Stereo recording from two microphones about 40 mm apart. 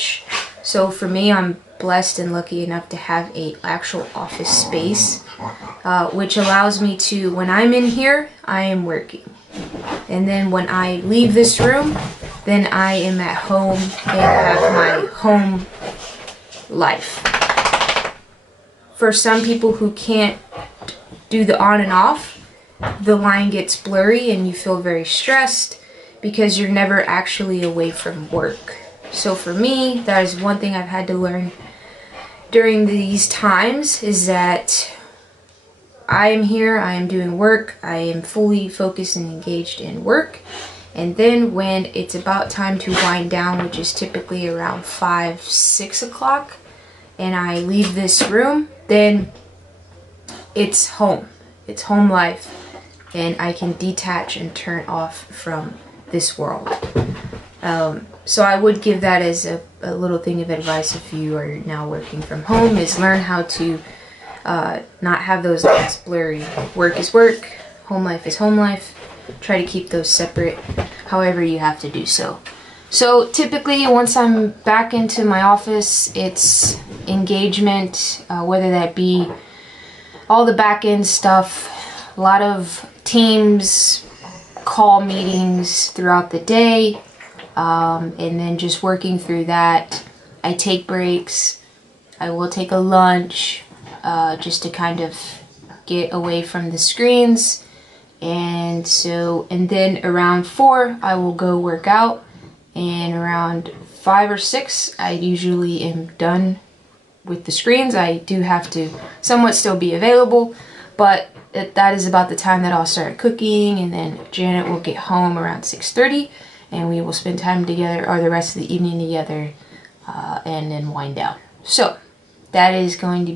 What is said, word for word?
So for me, I'm blessed and lucky enough to have a actual office space, uh, which allows me to, when I'm in here, I am working. And then when I leave this room, then I am at home and have my home life. For some people who can't do the on and off, the line gets blurry and you feel very stressed because you're never actually away from work. So for me, that is one thing I've had to learn during these times, is that I am here, I am doing work, I am fully focused and engaged in work. And then when it's about time to wind down, which is typically around five, six o'clock, and I leave this room, then it's home. It's home life. And I can detach and turn off from this world. Um, so I would give that as a, a little thing of advice if you are now working from home, is learn how to uh, not have those lines blurry. Work is work, home life is home life. Try to keep those separate however you have to do so. So typically once I'm back into my office, it's engagement, uh, whether that be all the back end stuff, a lot of Teams call meetings throughout the day, um, and then just working through that. I take breaks. I will take a lunch uh, just to kind of get away from the screens. And so, and then around four, I will go work out, and around five or six, I usually am done with the screens. I do have to somewhat still be available, but it, that is about the time that I'll start cooking, and then Janet will get home around six thirty, and we will spend time together, or the rest of the evening together, uh, and then wind down. So that is going to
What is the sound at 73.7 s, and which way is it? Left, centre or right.
Speech, centre.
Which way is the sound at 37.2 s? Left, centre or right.
Centre.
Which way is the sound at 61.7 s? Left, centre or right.
Centre.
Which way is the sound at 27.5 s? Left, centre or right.
Centre.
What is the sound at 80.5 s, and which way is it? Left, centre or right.
Speech, centre.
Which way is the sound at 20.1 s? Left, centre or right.
Centre.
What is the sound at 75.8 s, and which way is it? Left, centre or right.
Speech, centre.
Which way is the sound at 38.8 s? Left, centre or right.
Left.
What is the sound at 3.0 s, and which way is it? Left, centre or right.
Speech, centre.